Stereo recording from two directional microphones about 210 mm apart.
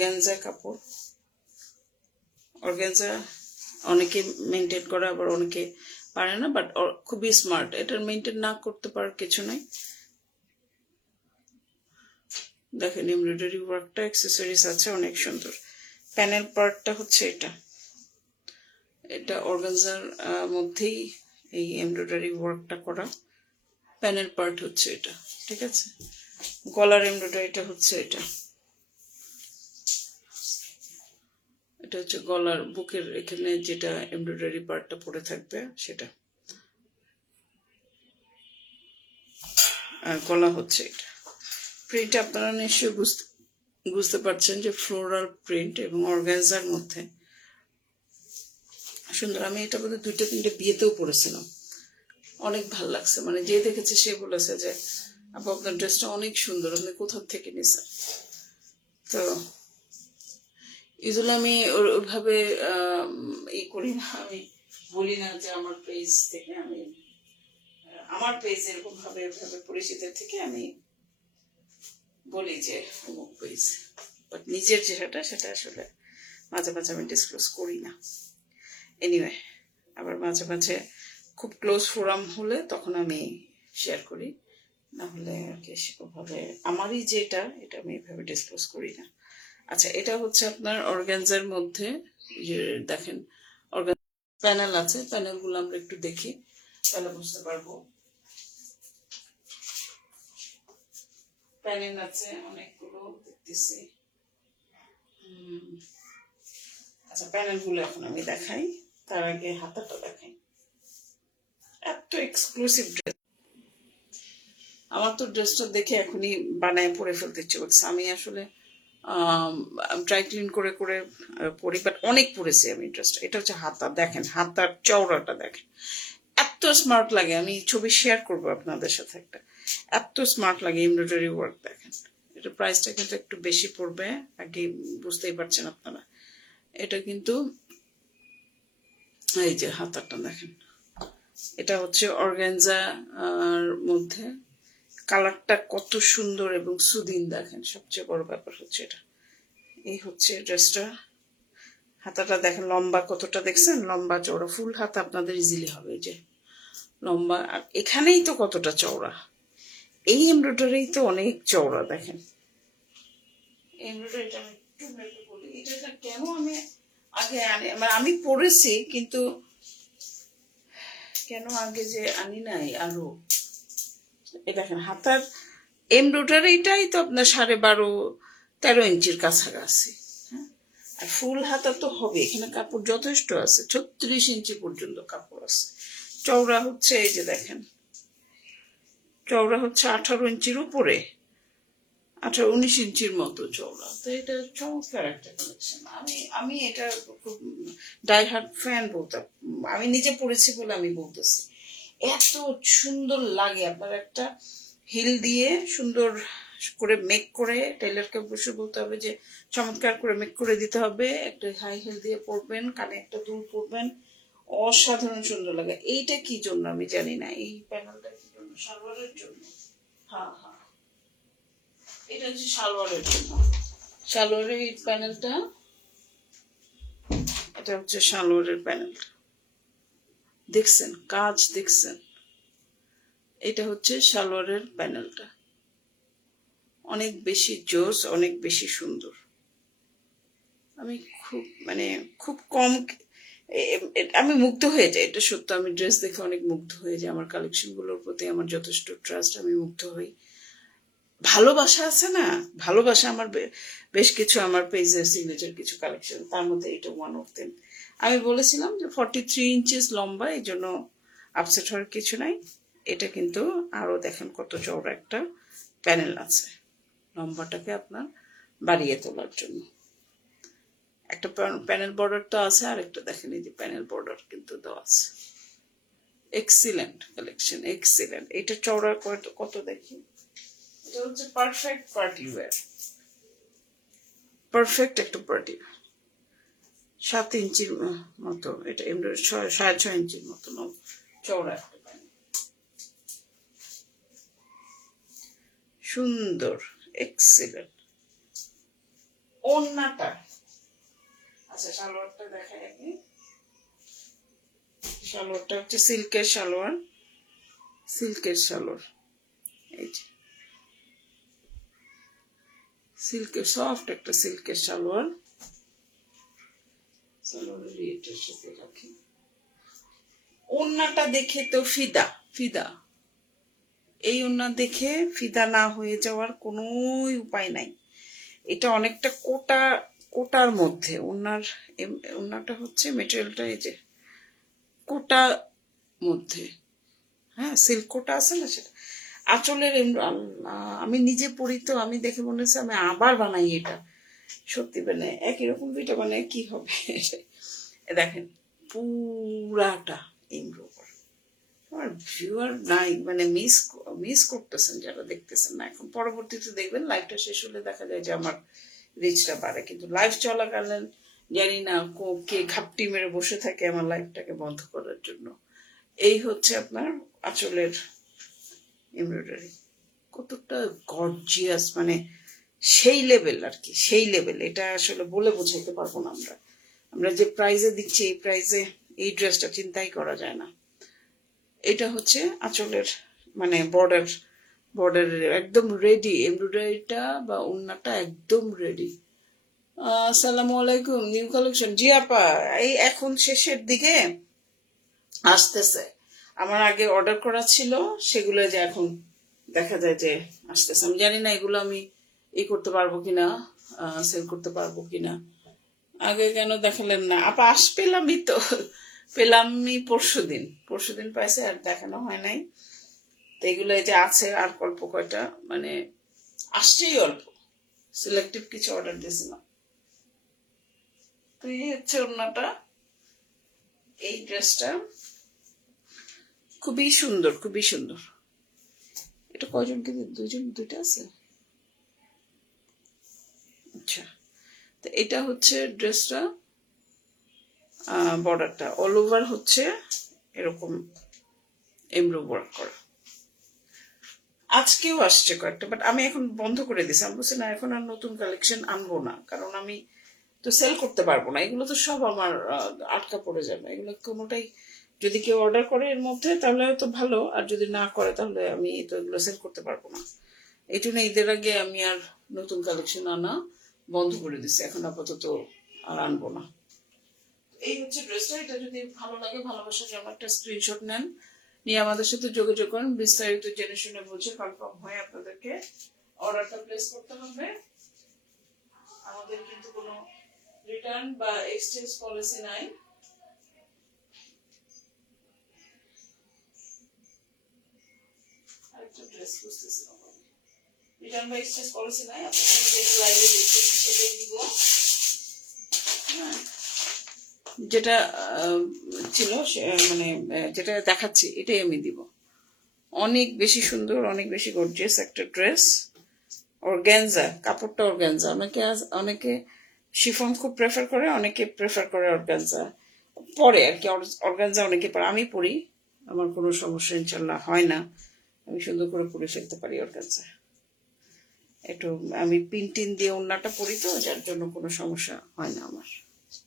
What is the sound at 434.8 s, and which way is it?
Speech, 5° left (ahead or behind).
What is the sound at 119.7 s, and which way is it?
Speech, 5° left (ahead or behind).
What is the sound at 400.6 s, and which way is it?
Speech, 25° right (ahead or behind).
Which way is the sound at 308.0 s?
15° right (ahead or behind).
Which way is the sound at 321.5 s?
Centre (ahead or behind).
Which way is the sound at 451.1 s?
Centre (ahead or behind).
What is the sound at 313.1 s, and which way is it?
Speech, 10° right (ahead or behind).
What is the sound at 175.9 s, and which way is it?
Speech, centre (ahead or behind).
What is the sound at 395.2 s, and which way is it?
Speech, 15° right (ahead or behind).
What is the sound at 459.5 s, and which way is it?
Speech, 5° right (ahead or behind).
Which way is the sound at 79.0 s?
Centre (ahead or behind).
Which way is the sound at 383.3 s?
5° left (ahead or behind).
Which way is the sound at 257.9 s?
15° left (ahead or behind).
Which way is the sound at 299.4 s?
10° right (ahead or behind).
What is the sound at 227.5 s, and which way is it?
Music, 15° left (ahead or behind).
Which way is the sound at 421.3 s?
Centre (ahead or behind).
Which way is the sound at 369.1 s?
Centre (ahead or behind).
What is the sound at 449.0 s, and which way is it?
Speech, centre (ahead or behind).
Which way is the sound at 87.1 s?
20° right (ahead or behind).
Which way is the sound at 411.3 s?
20° left (ahead or behind).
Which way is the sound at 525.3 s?
15° left (ahead or behind).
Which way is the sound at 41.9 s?
Centre (ahead or behind).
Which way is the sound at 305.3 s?
20° right (ahead or behind).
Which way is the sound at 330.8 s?
5° right (ahead or behind).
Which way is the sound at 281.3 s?
Centre (ahead or behind).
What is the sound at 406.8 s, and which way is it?
Speech, 30° left (ahead or behind).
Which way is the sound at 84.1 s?
20° left (ahead or behind).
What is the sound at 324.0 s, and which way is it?
Speech, centre (ahead or behind).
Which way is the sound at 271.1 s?
Centre (ahead or behind).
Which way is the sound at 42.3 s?
15° right (ahead or behind).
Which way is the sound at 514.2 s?
5° right (ahead or behind).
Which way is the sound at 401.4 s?
5° left (ahead or behind).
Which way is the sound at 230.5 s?
10° left (ahead or behind).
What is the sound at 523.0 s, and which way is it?
Speech, 10° left (ahead or behind).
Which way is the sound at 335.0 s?
Centre (ahead or behind).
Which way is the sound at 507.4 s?
15° right (ahead or behind).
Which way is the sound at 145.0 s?
Centre (ahead or behind).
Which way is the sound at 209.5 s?
5° left (ahead or behind).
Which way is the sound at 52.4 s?
5° left (ahead or behind).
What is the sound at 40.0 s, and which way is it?
Speech, centre (ahead or behind).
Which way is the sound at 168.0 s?
Centre (ahead or behind).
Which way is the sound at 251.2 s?
5° left (ahead or behind).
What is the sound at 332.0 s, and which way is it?
Speech, 10° left (ahead or behind).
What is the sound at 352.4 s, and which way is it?
Speech, 20° right (ahead or behind).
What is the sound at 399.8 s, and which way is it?
Speech, 40° right (ahead or behind).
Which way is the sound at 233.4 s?
10° left (ahead or behind).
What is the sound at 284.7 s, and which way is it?
Speech, 15° right (ahead or behind).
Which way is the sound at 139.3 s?
Centre (ahead or behind).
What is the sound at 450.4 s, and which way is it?
Speech, 25° right (ahead or behind).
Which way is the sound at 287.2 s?
15° right (ahead or behind).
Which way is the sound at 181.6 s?
25° right (ahead or behind).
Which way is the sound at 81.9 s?
15° right (ahead or behind).